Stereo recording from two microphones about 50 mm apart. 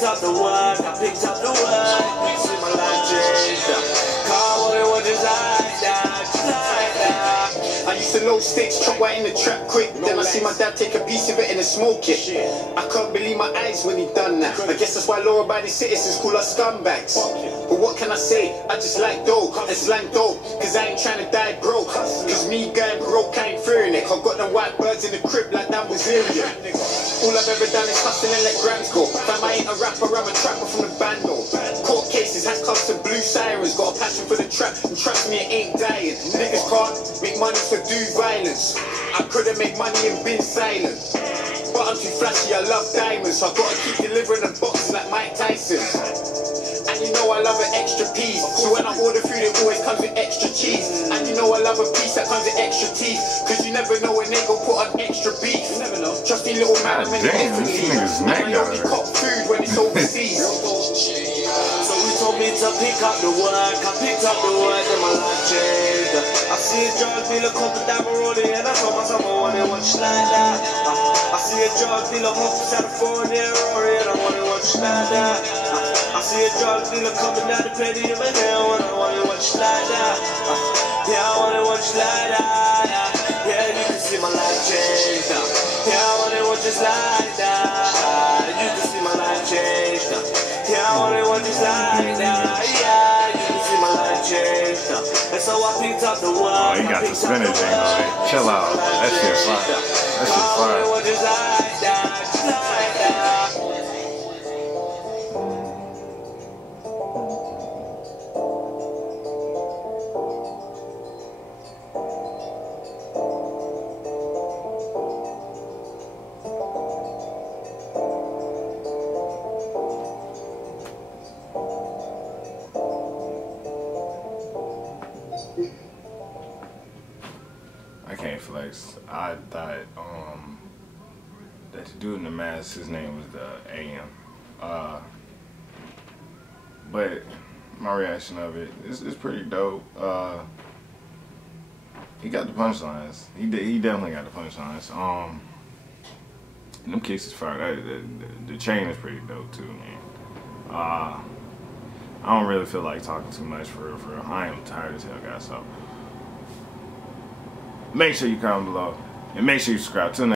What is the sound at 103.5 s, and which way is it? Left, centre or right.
Music, left.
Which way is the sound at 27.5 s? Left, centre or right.
Centre.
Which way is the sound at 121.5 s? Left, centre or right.
Left.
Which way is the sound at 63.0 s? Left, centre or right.
Centre.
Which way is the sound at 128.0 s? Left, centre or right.
Centre.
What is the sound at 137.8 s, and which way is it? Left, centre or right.
Speech, centre.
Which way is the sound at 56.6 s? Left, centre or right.
Centre.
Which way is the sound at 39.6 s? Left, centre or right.
Centre.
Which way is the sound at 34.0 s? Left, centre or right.
Centre.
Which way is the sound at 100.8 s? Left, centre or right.
Centre.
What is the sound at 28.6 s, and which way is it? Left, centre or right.
Speech, centre.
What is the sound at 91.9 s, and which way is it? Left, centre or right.
Music, centre.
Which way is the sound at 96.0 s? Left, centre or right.
Centre.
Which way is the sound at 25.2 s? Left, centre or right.
Centre.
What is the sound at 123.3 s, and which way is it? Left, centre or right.
Music, left.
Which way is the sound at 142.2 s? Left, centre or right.
Centre.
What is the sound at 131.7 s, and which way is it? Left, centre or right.
Speech, centre.